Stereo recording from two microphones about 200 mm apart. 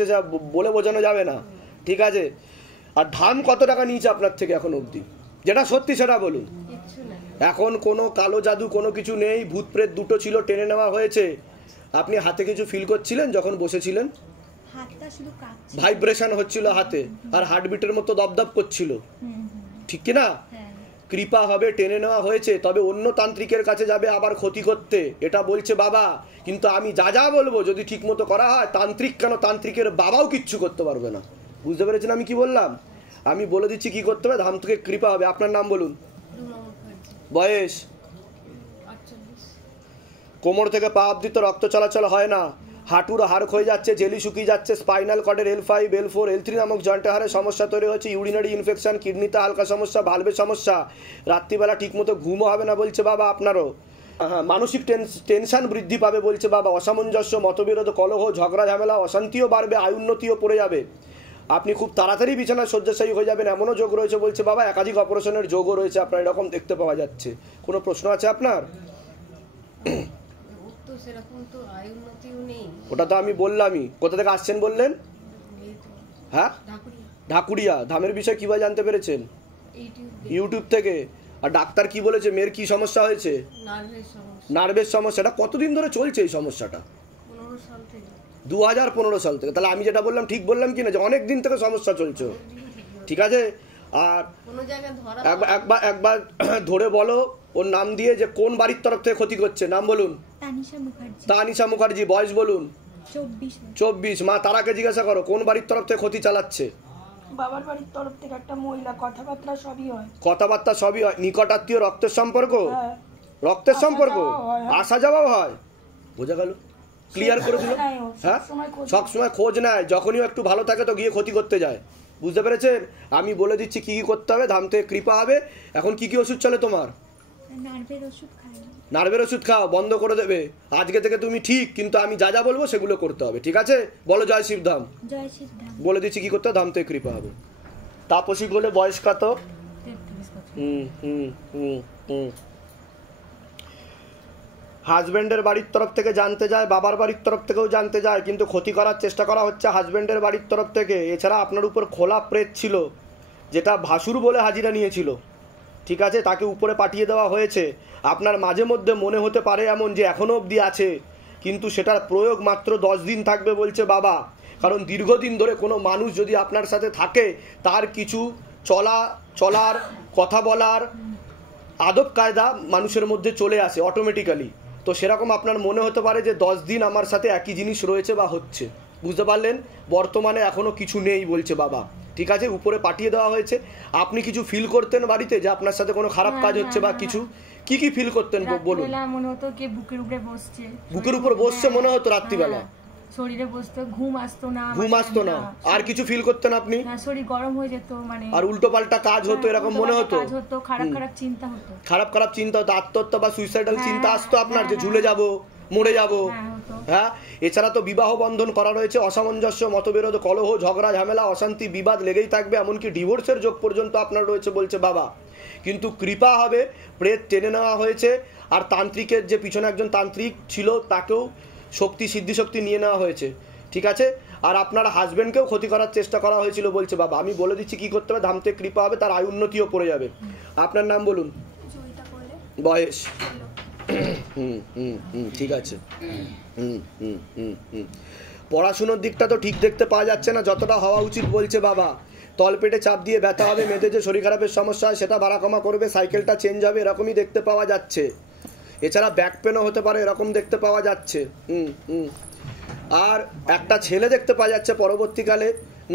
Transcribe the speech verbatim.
বলে বোঝানো যাবে না, ঠিক আছে? আর ধাম কত টাকা নিয়েছে আপনার থেকে এখন অবধি? যেটা সত্যি সেটা বলুন। এখন কোনো কালো জাদু কোনো কিছু নেই, ভূত প্রেত দুটো ছিল, টেনে নেওয়া হয়েছে। আপনি হাতে কিছু ফিল করছিলেন যখন বসেছিলেন? ভাইব্রেশন হচ্ছিল হাতে, আর হার্টবিটের মতো দপদপ করছিল, ঠিক কি না? কৃপা হবে, টেনে নেওয়া হয়েছে, তবে অন্য তান্ত্রিকের কাছে যাবে আবার ক্ষতি করতে, এটা বলছে বাবা। কিন্তু আমি যা যা বলবো যদি ঠিক মতো করা হয়, তান্ত্রিক কেন তান্ত্রিকের বাবাও কিচ্ছু করতে পারবে না। বুঝতে পেরেছেন আমি কি বললাম? আমি বলে দিচ্ছি কি করতে হবে, ধাম থেকে কৃপা হবে। আপনার নাম বলুন, বয়স? কোমর থেকে পা অবধি তো রক্ত চলাচল হয় না, হাঁটুর হাড় ক্ষয়ে যাচ্ছে, জেলি শুকিয়ে যাচ্ছে, spinal কর্ডের L five L four L three নামক জয়েন্টে হাড়ের সমস্যা তৈরি হচ্ছে, ইউরিনারি ইনফেকশন, কিডনিতে হালকা সমস্যা, ভালভের সমস্যা, রাত্রিবেলা ঠিকমতো ঘুমও হবে না বলছে বাবা আপনারও। হ্যাঁ, মানসিক টেনশন বৃদ্ধি পাবে বলছে বাবা, অসামঞ্জস্য, মতবিরোধ, কলহ, ঝগড়া ঝামেলা, অশান্তিও বাড়বে, আয়ুন্নতিও পড়ে যাবে, আপনি খুব তাড়াতাড়ি বিছানায় শয্যাশায়ী হয়ে যাবেন, এমনও যোগ রয়েছে বলছে বাবা। একাধিক অপারেশনের যোগও রয়েছে আপনার, এরকম দেখতে পাওয়া যাচ্ছে। কোনো প্রশ্ন আছে আপনার? ওটা তো আমি বললামই। কোথা থেকে আসছেন বললেন? হ্যাঁ, ঢাকুরিয়া। ধামের বিষয়ে কিভাবে জানতে পেরেছেন? ইউটিউব থেকে। আর ডাক্তার কি বলেছে? মেয়ের কি সমস্যা হয়েছে? নার্ভের সমস্যাটা কতদিন ধরে চলছে এই সমস্যাটা? দু হাজার পনেরো সাল থেকে। তাহলে আমি যেটা বললাম ঠিক বললাম কিনা, যে অনেক দিন থেকে সমস্যা চলছে, ঠিক আছে? আর একবার একবার ধরে বলো ওর নাম দিয়ে, যে কোন বাড়ির তরফ থেকে ক্ষতি করছে, নাম বলুন। তানিশা মুখার্জি। বয়স বলুন। চব্বিশ। মা তারাকে জিজ্ঞাসা করো কোন বাড়ির তরফ থেকে ক্ষতি চালাচ্ছে? বাবার বাড়ির তরফ থেকে একটা মহিলা, কথাবার্তা সবই হয়। কথাবার্তা সবই হয়। নিকট আত্মীয়, রক্তের সম্পর্ক? রক্তের সম্পর্ক, আসা যাওয়াও হয়। বোঝা গেল? ক্লিয়ার করে দিল। হ্যাঁ, সবসময় খোঁজ নেয়, যখনই একটু ভালো থাকে তো গিয়ে ক্ষতি করতে যায়। বুঝতে পেরেছেন? আমি বলে দিচ্ছি কি কি করতে হবে, ধাম থেকে কৃপা হবে। এখন কি কি ওষুধ চলে তোমার? নার্ভের ওষুধ খাই। নার্ভের ওষুধ খাও, বন্ধ করে দেবে আজকে থেকে তুমি, ঠিক? কিন্তু আমি যা যা বলবো সেগুলো করতে হবে, ঠিক আছে? বলো জয় শিবধাম। জয় শিবধাম। বলে দিচ্ছি কি করতে হবে, ধাম থেকে কৃপা হবে। তাপসী বলে বয়স কত? হুম হুম হুম হুম হাজব্যান্ডের বাড়ির তরফ থেকে জানতে যায়, বাবার বাড়ির তরফ থেকেও জানতে যায়, কিন্তু ক্ষতি করার চেষ্টা করা হচ্ছে হাজব্যান্ডের বাড়ির তরফ থেকে। এছাড়া আপনার উপর খোলা প্রেত ছিল, যেটা ভাসুর বলে হাজিরা নিয়েছিল, ঠিক আছে? তাকে উপরে পাঠিয়ে দেওয়া হয়েছে। আপনার মাঝে মধ্যে মনে হতে পারে এমন যে এখনও অবধি আছে, কিন্তু সেটার প্রয়োগ মাত্র দশ দিন থাকবে বলছে বাবা। কারণ দীর্ঘদিন ধরে কোনো মানুষ যদি আপনার সাথে থাকে, তার কিছু চলা চলার কথা বলার আদব কায়দা মানুষের মধ্যে চলে আসে অটোমেটিক্যালি। তো সেরকম আপনার মনে হতে পারে যে দশ দিন আমার সাথে একই জিনিস রয়েছে বা হচ্ছে। বুঝতে পারলেন? বর্তমানে এখনও কিছু নেই বলছে বাবা, ঠিক আছে? উপরে পাঠিয়ে দেওয়া হয়েছে। আপনি কিছু ফিল করতেন বাড়িতে যে আপনার সাথে কোনো খারাপ কাজ হচ্ছে বা কিছু? কি কি ফিল করতেন বলুন? মনে হতো কি বুকের উপরে বসছে, বুকের উপর বসছে মনে হতো রাত্রিবেলা, শরীরে বসতো, ঘুম আসতো না, ঘুম আসতো না। আর কিছু ফিল করতেন আপনি? শরীর গরম হয়ে যেত, মানে আর উল্টো পাল্টা কাজ হতো, এরকম মনে হতো? কাজ হতো, খারাপ খারাপ চিন্তা হতো, খারাপ খারাপ চিন্তা হতো, আত্মহত্যা বা সুইসাইডাল চিন্তা আসতো আপনার, যে ঝুলে যাব, মরে যাব। হ্যাঁ, এছাড়া তো বিবাহ বন্ধন করা রয়েছে, অসামঞ্জস্য, মতবিরোধ, কলহ, ঝগড়া ঝামেলা, অশান্তি, বিবাদ লেগেই থাকবে, এমনকি ডিভোর্সের যোগ পর্যন্ত আপনার রয়েছে বলছে বাবা। কিন্তু কৃপা হবে, প্রেত টেনে নেওয়া হয়েছে। আর তান্ত্রিকের যে পিছনে একজন তান্ত্রিক ছিল, তাকেও শক্তি সিদ্ধি শক্তি নিয়ে নেওয়া হয়েছে, ঠিক আছে? আর আপনার হাজব্যান্ডকেও ক্ষতি করার চেষ্টা করা হয়েছিল বলছে বাবা। আমি বলে দিচ্ছি কি করতে হবে, ধাম থেকে কৃপা হবে, তার আয় উন্নতিও পড়ে যাবে। আপনার নাম বলুন। বয়স? হুম হুম হুম ঠিক আছে। হুম হুম হুম হুম পড়াশুনোর দিকটা তো ঠিক দেখতে পাওয়া যাচ্ছে না যতটা হওয়া উচিত বলছে বাবা। তলপেটে চাপ দিয়ে ব্যথা হবে, মেয়েদের যে শরীর খারাপের সমস্যা হয় সেটা বাড়া কমা করবে, সাইকেলটা চেঞ্জ হবে, এরকমই দেখতে পাওয়া যাচ্ছে। এছাড়া ব্যাক পেনও হতে পারে, এরকম দেখতে পাওয়া যাচ্ছে। হুম হুম আর একটা ছেলে দেখতে পাওয়া যাচ্ছে পরবর্তীকালে,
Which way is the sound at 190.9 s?
45° left (ahead or behind).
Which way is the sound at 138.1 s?
35° left (ahead or behind).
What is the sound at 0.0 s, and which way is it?
A man's voice, 45° left (ahead or behind).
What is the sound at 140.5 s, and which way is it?
A man's voice, 40° left (ahead or behind).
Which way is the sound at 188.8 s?
15° left (ahead or behind).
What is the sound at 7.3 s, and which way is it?
A man's voice, 45° left (ahead or behind).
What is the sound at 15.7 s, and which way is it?
A man's voice, 50° left (ahead or behind).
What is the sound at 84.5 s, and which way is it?
A man's voice, 50° left (ahead or behind).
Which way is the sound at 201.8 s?
45° left (ahead or behind).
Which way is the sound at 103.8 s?
45° left (ahead or behind).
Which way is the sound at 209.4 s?
45° left (ahead or behind).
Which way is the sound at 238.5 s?
55° left (ahead or behind).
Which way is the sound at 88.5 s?
45° left (ahead or behind).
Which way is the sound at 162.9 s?
35° left (ahead or behind).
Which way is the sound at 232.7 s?
50° left (ahead or behind).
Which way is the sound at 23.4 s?
45° left (ahead or behind).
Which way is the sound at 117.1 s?
50° left (ahead or behind).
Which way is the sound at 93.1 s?
45° left (ahead or behind).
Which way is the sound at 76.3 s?
50° left (ahead or behind).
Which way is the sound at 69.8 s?
45° left (ahead or behind).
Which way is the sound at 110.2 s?
45° left (ahead or behind).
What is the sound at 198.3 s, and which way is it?
Speech, 45° left (ahead or behind).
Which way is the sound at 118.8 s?
45° left (ahead or behind).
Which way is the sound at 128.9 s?
55° left (ahead or behind).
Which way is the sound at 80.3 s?
50° left (ahead or behind).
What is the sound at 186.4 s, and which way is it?
Speech, 45° left (ahead or behind).